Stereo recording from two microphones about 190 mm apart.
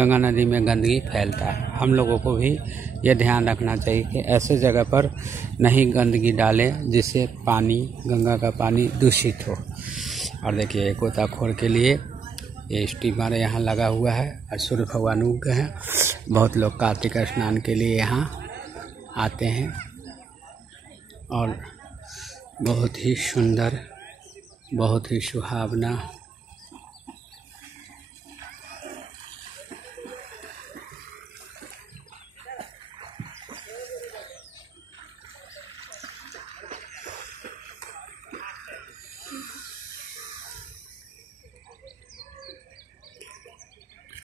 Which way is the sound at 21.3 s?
Centre (ahead or behind).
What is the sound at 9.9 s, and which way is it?
Speech, centre (ahead or behind).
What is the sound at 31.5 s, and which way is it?
Water, 50° right (ahead or behind).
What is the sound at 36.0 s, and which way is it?
Bathtub, 35° right (ahead or behind).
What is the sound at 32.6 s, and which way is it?
Bathtub, 25° right (ahead or behind).